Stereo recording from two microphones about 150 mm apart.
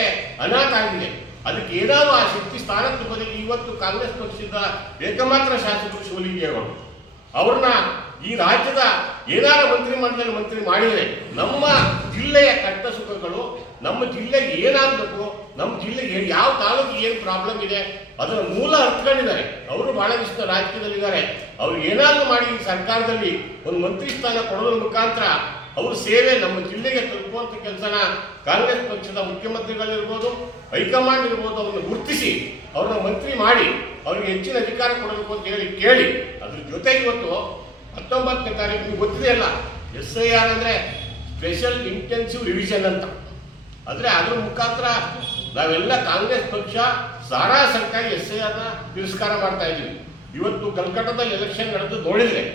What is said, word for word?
ಅನಾಥಾಗಿದೆ. ಅದಕ್ಕೆ ಏನಾದರೂ ಆ ಶಕ್ತಿ ಸ್ಥಾನಕ್ಕೆ ಬದಲಿಗೆ ಇವತ್ತು ಕಾಂಗ್ರೆಸ್ ಪಕ್ಷದ ಏಕಮಾತ್ರ ಶಾಸಕರು ಶಿವಲಿಂಗಿ ಅವರು ಅವ್ರನ್ನ ಈ ರಾಜ್ಯದ ಏನಾರ ಮಂತ್ರಿಮಂಡಲದಲ್ಲಿ ಮಂತ್ರಿ ಮಾಡಿದರೆ ನಮ್ಮ ಜಿಲ್ಲೆಯ ಕಷ್ಟ ಸುಖಗಳು, ನಮ್ಮ ಜಿಲ್ಲೆಗೆ ಏನಾಗಬೇಕು, ನಮ್ಮ ಜಿಲ್ಲೆಗೆ ಯಾವ ತಾಲೂಕಿಗೆ ಏನು ಪ್ರಾಬ್ಲಮ್ ಇದೆ ಅದರ ಮೂಲ ಅರ್ಥಕೊಂಡಿದ್ದಾರೆ. ಅವರು ಬಹಳ ದಿವಸ ರಾಜಕೀಯದಲ್ಲಿದ್ದಾರೆ. ಅವ್ರು ಏನಾದರೂ ಮಾಡಿ ಈ ಸರ್ಕಾರದಲ್ಲಿ ಒಂದು ಮಂತ್ರಿ ಸ್ಥಾನ ಕೊಡೋದ್ರ ಮುಖಾಂತರ ಅವ್ರ ಸೇವೆ ನಮ್ಮ ಜಿಲ್ಲೆಗೆ ತಲುಪುವಂಥ ಕೆಲಸನ ಕಾಂಗ್ರೆಸ್ ಪಕ್ಷದ ಮುಖ್ಯಮಂತ್ರಿಗಳಿರ್ಬೋದು, ಹೈಕಮಾಂಡ್ ಇರ್ಬೋದು, ಅವ್ರನ್ನ ಗುರುತಿಸಿ ಅವ್ರನ್ನ ಮಂತ್ರಿ ಮಾಡಿ ಅವ್ರಿಗೆ ಹೆಚ್ಚಿನ ಅಧಿಕಾರ ಕೊಡಬೇಕು ಅಂತ ಹೇಳಿ ಕೇಳಿ, ಅದ್ರ ಜೊತೆಗೆ ಇವತ್ತು ಹತ್ತೊಂಬತ್ತನೇ ತಾರೀಕು ನಿಮ್ಗೆ ಗೊತ್ತಿದೆ ಅಲ್ಲ, ಎಸ್ ಐ ಆರ್ ಅಂದರೆ ಸ್ಪೆಷಲ್ ಇಂಟೆನ್ಸಿವ್ ರಿವಿಷನ್ ಅಂತ. ಅಂದರೆ ಅದ್ರ ಮುಖಾಂತರ ನಾವೆಲ್ಲ ಕಾಂಗ್ರೆಸ್ ಪಕ್ಷ ಸಾರಾ ಸರ್ಕಾರಿ ಎಸ್ ಐ ಆರ್ನ ತಿರಸ್ಕಾರ ಮಾಡ್ತಾ ಇದ್ದೀವಿ. ಇವತ್ತು ಕಲ್ಕತ್ತಾದಲ್ಲಿ ಎಲೆಕ್ಷನ್ ನಡೆದು ನೋಡಿದರೆ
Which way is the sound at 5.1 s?
20° left (ahead or behind).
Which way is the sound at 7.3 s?
20° left (ahead or behind).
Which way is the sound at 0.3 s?
20° left (ahead or behind).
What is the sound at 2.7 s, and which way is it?
A man's voice, 20° left (ahead or behind).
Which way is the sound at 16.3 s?
25° left (ahead or behind).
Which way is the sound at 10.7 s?
25° left (ahead or behind).